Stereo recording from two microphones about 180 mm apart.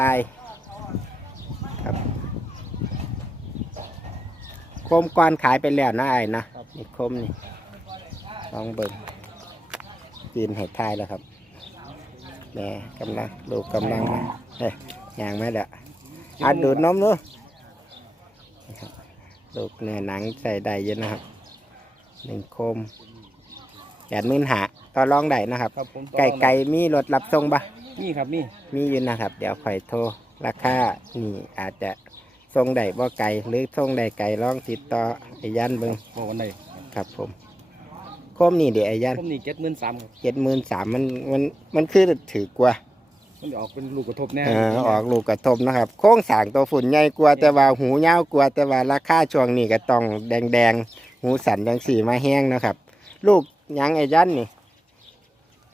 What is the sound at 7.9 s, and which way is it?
Horse, 25° right (ahead or behind).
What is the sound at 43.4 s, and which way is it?
Speech, 55° right (ahead or behind).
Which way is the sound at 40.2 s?
5° left (ahead or behind).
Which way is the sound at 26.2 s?
10° left (ahead or behind).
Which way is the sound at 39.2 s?
50° right (ahead or behind).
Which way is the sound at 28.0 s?
50° right (ahead or behind).